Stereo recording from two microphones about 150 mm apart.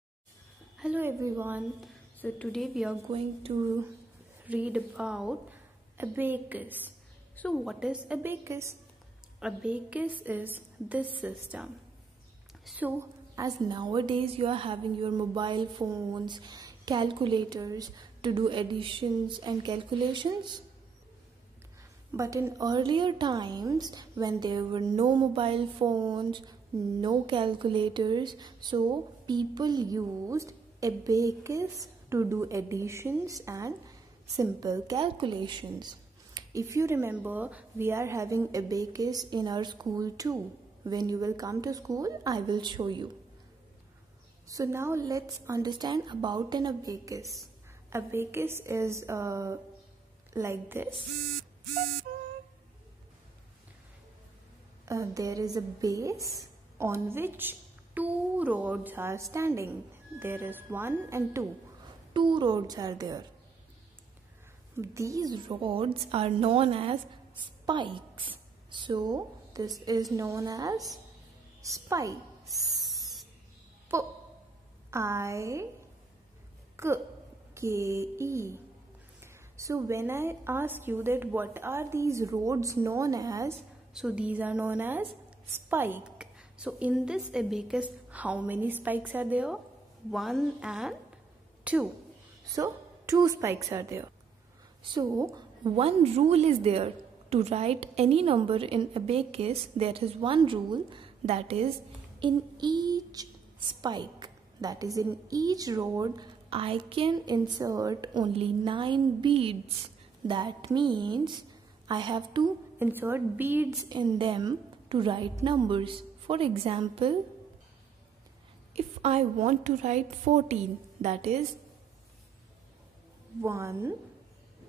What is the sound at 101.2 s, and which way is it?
A woman's voice, 45° right (ahead or behind).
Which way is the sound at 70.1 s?
20° right (ahead or behind).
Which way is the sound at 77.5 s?
20° right (ahead or behind).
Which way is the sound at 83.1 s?
20° right (ahead or behind).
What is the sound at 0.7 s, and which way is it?
A woman's voice, 10° right (ahead or behind).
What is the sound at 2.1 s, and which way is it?
A woman's voice, 10° left (ahead or behind).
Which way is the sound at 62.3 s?
25° right (ahead or behind).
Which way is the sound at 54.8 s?
20° right (ahead or behind).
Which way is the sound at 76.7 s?
15° right (ahead or behind).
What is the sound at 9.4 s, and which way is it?
A woman's voice, 5° right (ahead or behind).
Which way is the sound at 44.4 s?
20° right (ahead or behind).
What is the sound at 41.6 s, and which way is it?
A woman's voice, 25° right (ahead or behind).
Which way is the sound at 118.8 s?
45° right (ahead or behind).